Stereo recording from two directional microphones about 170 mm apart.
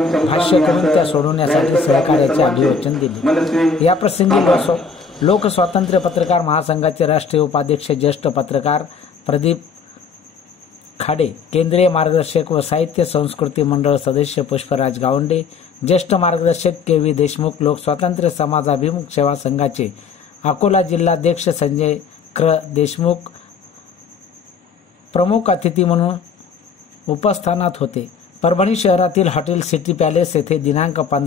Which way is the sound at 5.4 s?
35° left (ahead or behind).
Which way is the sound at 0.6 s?
Centre (ahead or behind).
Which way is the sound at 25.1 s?
35° left (ahead or behind).